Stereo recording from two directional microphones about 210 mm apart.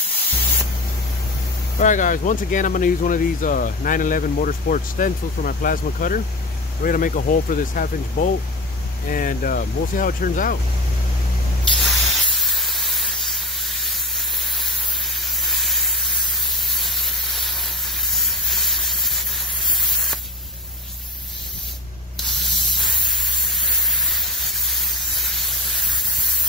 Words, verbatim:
Alright guys, once again I'm going to use one of these uh, nine eleven Motorsport stencils for my plasma cutter. We're going to make a hole for this half inch bolt, and uh, we'll see how it turns out.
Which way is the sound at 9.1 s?
40° left (ahead or behind).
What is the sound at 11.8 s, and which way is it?
Spray, centre (ahead or behind).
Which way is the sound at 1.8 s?
35° left (ahead or behind).